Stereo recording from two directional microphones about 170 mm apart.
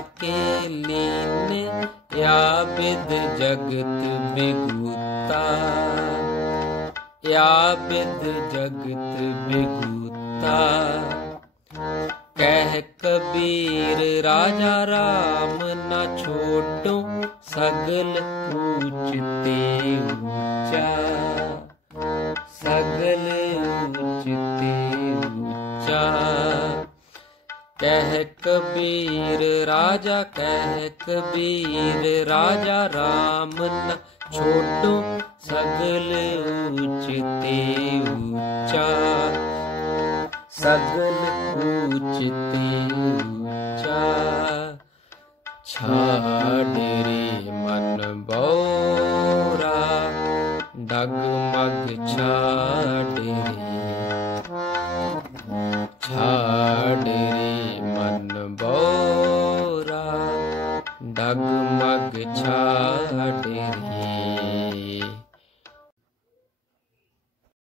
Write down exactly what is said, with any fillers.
के लीन याबिद जगत बिगुता, याबिद जगत बिगुता। कह कबीर राजा राम न छोटो सगल ऊंचते ऊंचा, सगल ऊंचते ऊंचा। कह कबीर राजा कह कबीर राजा राम न छोटो सगल ऊंचते ऊंचा, सगल ऊंचते ऊंचा। छाड़ रे मन बौरा डगमग छाड़ रे, छाड़ रे मन बौरा डगमग छाड़ रे।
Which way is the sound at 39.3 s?
15° left (ahead or behind).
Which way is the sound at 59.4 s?
35° left (ahead or behind).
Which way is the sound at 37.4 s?
40° left (ahead or behind).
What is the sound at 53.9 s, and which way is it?
Music, 15° left (ahead or behind).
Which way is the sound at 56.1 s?
35° left (ahead or behind).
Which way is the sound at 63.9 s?
35° left (ahead or behind).